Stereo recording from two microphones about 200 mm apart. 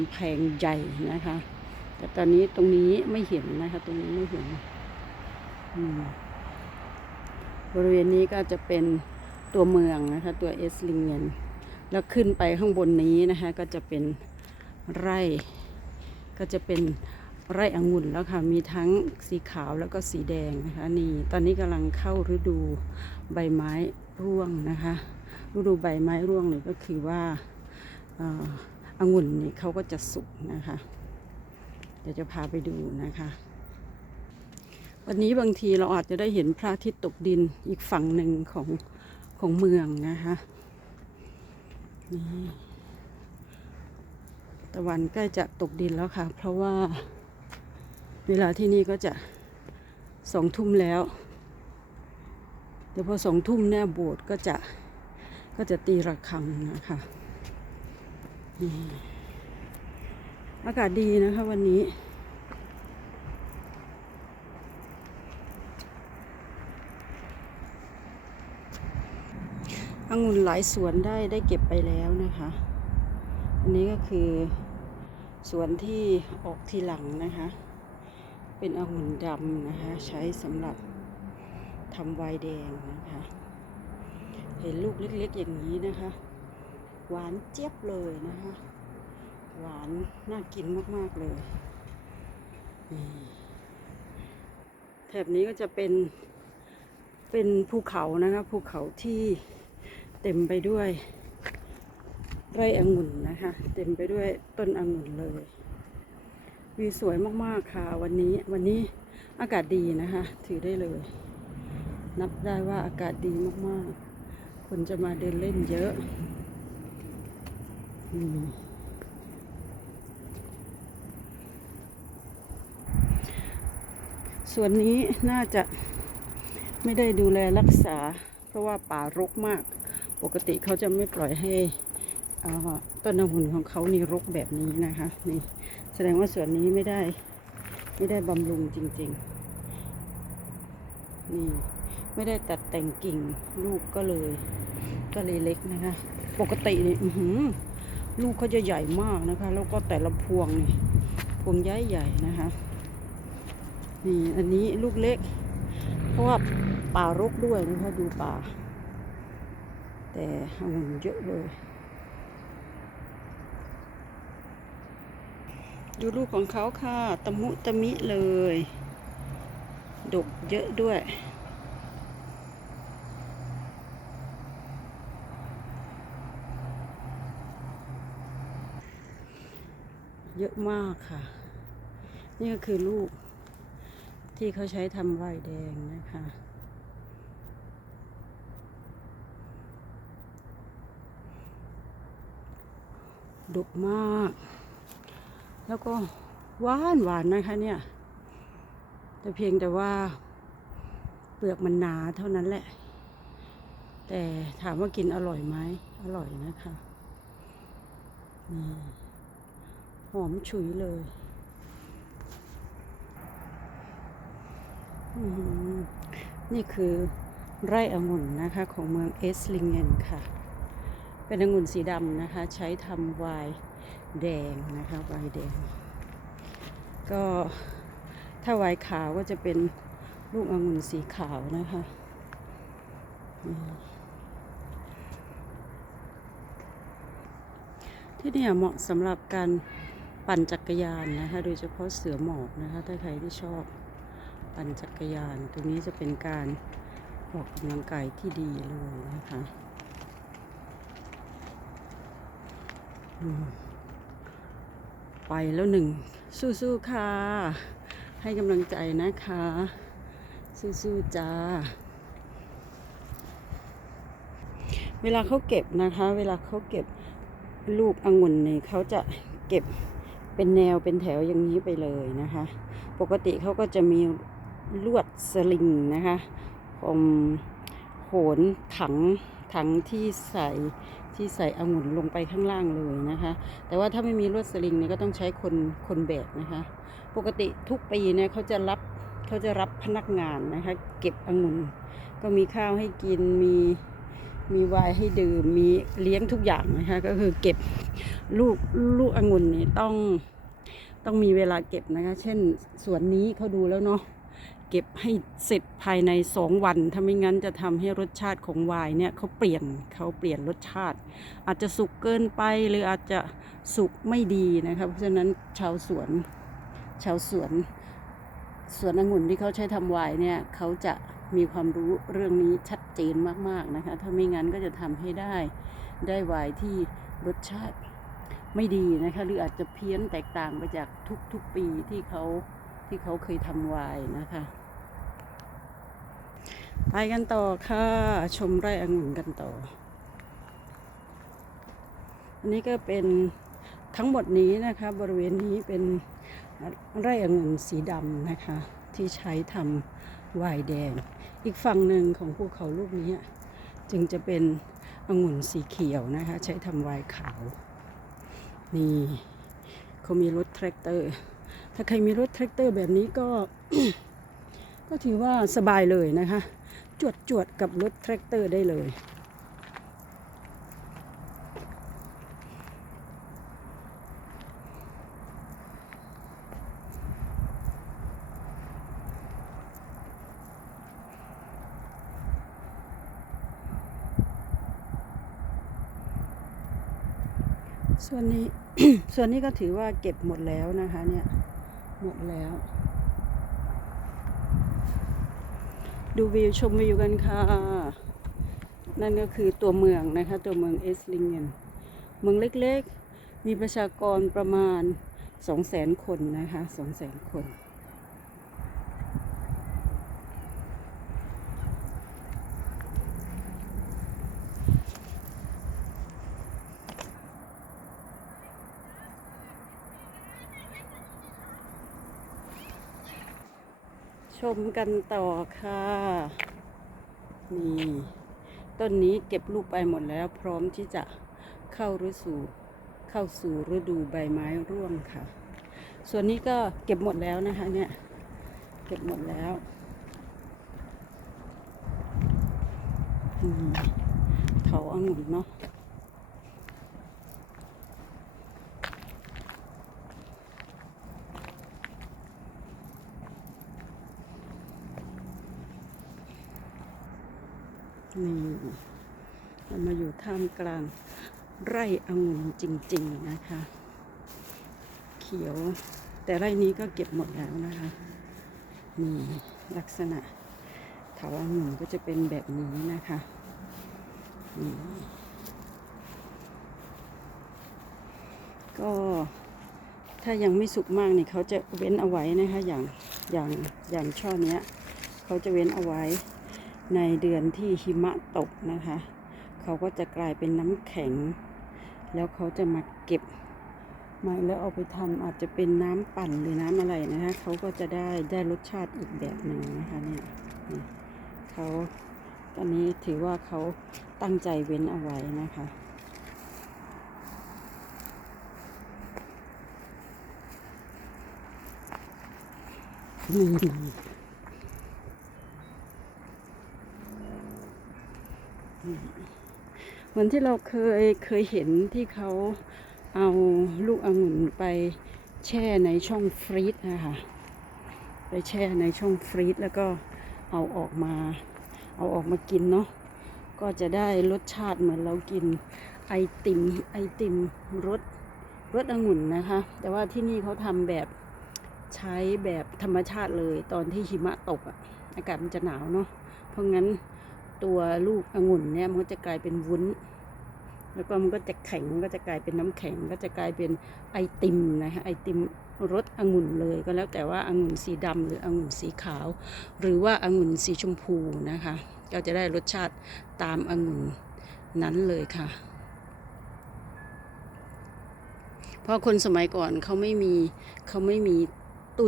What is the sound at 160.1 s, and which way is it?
Speech, 5° right (ahead or behind).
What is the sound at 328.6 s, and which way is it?
Speech, 40° left (ahead or behind).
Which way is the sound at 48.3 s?
15° right (ahead or behind).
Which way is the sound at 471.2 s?
10° right (ahead or behind).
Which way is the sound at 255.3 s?
5° right (ahead or behind).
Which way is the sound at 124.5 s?
20° left (ahead or behind).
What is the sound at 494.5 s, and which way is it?
Speech, 15° left (ahead or behind).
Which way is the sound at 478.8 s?
15° right (ahead or behind).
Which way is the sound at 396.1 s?
5° left (ahead or behind).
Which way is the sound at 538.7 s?
Centre (ahead or behind).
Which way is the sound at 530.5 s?
Centre (ahead or behind).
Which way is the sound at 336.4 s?
Centre (ahead or behind).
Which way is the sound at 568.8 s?
Centre (ahead or behind).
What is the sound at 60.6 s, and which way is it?
Speech, 15° left (ahead or behind).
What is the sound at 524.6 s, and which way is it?
Speech, centre (ahead or behind).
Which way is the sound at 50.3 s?
5° right (ahead or behind).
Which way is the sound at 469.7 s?
15° right (ahead or behind).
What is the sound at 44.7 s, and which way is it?
Speech, 5° right (ahead or behind).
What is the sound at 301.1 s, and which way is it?
Speech, 10° right (ahead or behind).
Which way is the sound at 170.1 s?
5° right (ahead or behind).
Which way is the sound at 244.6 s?
Centre (ahead or behind).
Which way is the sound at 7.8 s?
10° right (ahead or behind).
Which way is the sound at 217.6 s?
5° left (ahead or behind).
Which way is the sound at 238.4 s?
Centre (ahead or behind).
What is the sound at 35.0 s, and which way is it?
Speech, 5° right (ahead or behind).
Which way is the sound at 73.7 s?
Centre (ahead or behind).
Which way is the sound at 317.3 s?
Centre (ahead or behind).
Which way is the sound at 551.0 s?
5° left (ahead or behind).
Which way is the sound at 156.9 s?
Centre (ahead or behind).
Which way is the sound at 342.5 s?
5° right (ahead or behind).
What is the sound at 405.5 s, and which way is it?
Speech, 5° right (ahead or behind).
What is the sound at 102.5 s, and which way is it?
Speech, 30° left (ahead or behind).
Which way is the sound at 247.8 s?
5° right (ahead or behind).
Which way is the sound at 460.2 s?
5° right (ahead or behind).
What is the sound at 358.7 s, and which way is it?
Speech, 10° right (ahead or behind).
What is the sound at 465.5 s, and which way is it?
Speech, 15° right (ahead or behind).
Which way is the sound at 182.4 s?
Centre (ahead or behind).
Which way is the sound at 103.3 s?
10° left (ahead or behind).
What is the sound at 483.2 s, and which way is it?
Speech, 10° left (ahead or behind).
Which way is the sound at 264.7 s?
Centre (ahead or behind).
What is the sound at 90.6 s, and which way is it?
Speech, 5° right (ahead or behind).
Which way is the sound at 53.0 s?
Centre (ahead or behind).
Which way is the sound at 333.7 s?
Centre (ahead or behind).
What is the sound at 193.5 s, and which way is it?
Speech, 10° right (ahead or behind).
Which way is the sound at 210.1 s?
5° left (ahead or behind).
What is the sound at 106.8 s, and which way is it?
Speech, 10° left (ahead or behind).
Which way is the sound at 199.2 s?
5° left (ahead or behind).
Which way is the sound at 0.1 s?
Centre (ahead or behind).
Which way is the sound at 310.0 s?
Centre (ahead or behind).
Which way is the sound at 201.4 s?
Centre (ahead or behind).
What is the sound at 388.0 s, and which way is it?
A woman's voice, centre (ahead or behind).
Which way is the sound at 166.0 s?
5° right (ahead or behind).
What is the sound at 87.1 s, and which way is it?
Speech, 10° right (ahead or behind).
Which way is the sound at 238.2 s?
Centre (ahead or behind).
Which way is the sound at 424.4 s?
10° right (ahead or behind).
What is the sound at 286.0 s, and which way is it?
Speech, centre (ahead or behind).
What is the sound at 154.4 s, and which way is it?
Speech, centre (ahead or behind).